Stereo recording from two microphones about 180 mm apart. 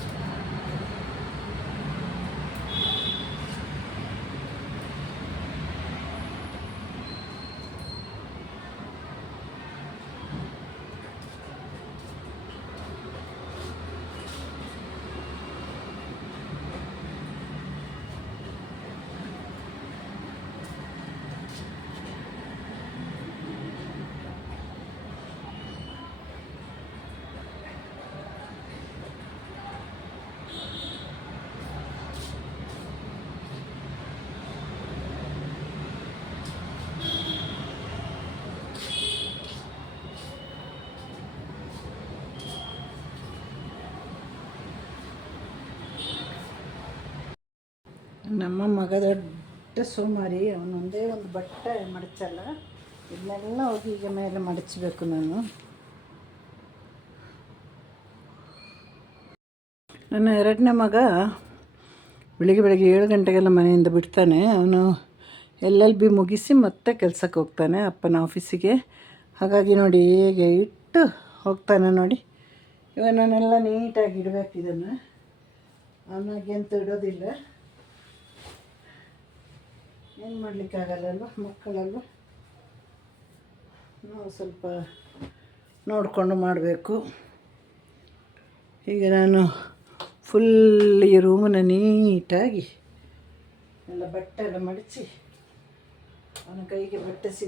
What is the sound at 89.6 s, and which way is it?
Speech, 15° right (ahead or behind).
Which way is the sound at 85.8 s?
Centre (ahead or behind).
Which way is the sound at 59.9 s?
10° right (ahead or behind).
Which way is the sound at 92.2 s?
55° right (ahead or behind).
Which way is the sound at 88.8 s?
55° right (ahead or behind).